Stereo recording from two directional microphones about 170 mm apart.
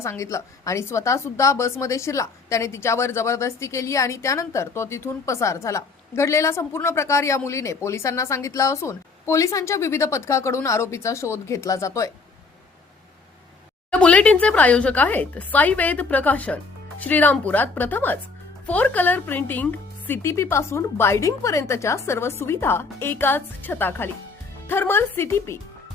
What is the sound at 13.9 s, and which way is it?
A woman's voice, 5° left (ahead or behind).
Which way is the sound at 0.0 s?
15° left (ahead or behind).